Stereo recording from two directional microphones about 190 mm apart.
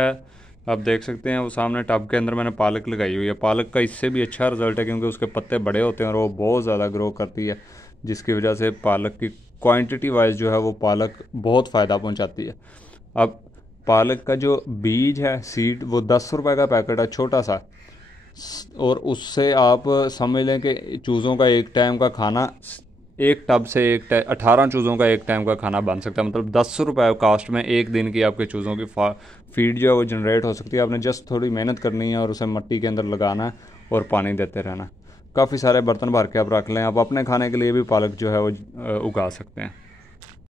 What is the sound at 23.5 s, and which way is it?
Speech, 10° right (ahead or behind).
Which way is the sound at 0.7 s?
5° left (ahead or behind).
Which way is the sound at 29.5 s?
10° left (ahead or behind).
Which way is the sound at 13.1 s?
5° left (ahead or behind).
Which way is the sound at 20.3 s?
20° left (ahead or behind).